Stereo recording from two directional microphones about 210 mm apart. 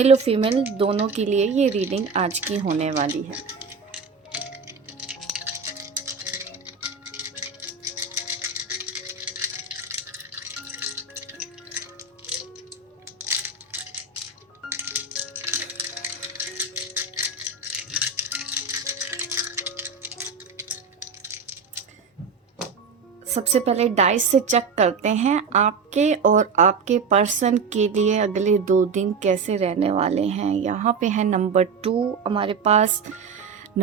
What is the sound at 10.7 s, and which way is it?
Music, 10° right (ahead or behind).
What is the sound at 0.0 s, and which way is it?
Speech, 30° right (ahead or behind).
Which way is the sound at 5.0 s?
5° right (ahead or behind).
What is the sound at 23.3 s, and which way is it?
A woman's voice, 30° right (ahead or behind).